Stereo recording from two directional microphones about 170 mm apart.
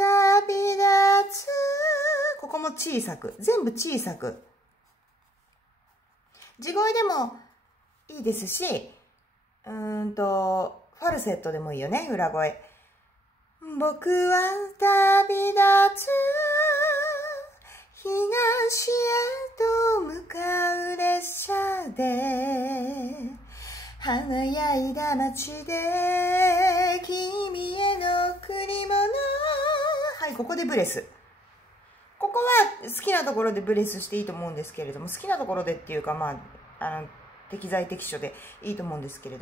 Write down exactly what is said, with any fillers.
旅立つ。ここも小さく。全部小さく。地声でもいいですし、うーんと、ファルセットでもいいよね、裏声。僕は旅立つ。東へと向かう列車で。華やいだ街で。君への贈り物。はい、ここでブレス。ここは好きなところでブレスしていいと思うんですけれども、好きなところでっていうか、まあ、あの、適材適所でいいと思うんですけれども、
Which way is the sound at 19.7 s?
15° left (ahead or behind).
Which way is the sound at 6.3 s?
20° left (ahead or behind).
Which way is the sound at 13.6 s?
10° left (ahead or behind).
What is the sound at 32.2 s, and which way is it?
A child's voice, 15° left (ahead or behind).